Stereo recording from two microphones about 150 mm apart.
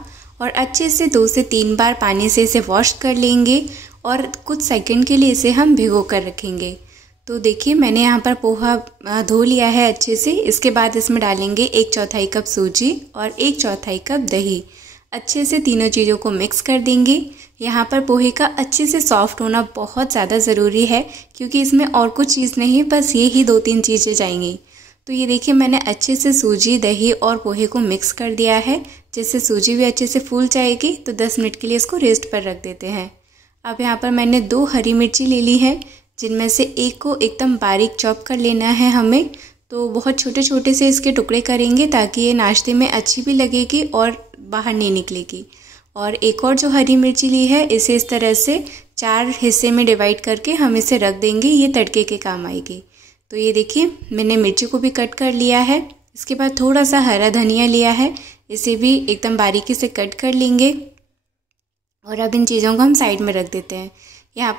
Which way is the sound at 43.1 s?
20° right (ahead or behind).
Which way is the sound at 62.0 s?
20° right (ahead or behind).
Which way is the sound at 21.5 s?
20° right (ahead or behind).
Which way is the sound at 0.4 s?
20° right (ahead or behind).